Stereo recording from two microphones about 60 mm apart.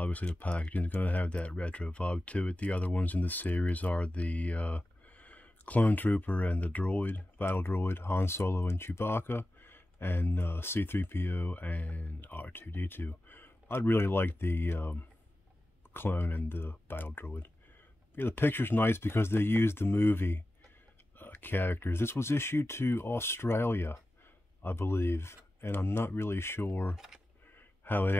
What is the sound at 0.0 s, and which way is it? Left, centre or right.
A man's voice, left.